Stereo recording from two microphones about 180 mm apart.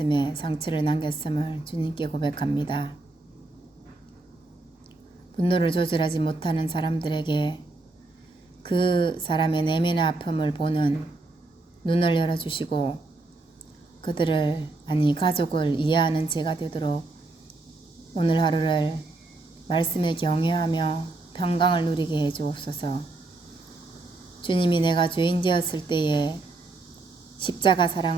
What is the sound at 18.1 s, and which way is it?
A woman's voice, 30° left (ahead or behind).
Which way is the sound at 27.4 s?
25° left (ahead or behind).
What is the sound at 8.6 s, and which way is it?
A woman's voice, 25° left (ahead or behind).